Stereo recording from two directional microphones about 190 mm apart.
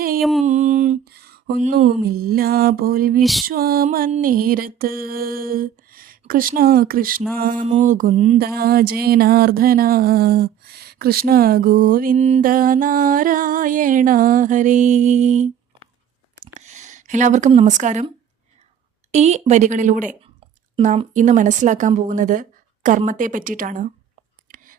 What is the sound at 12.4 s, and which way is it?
Music, 45° right (ahead or behind).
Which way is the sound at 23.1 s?
45° right (ahead or behind).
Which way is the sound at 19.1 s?
35° right (ahead or behind).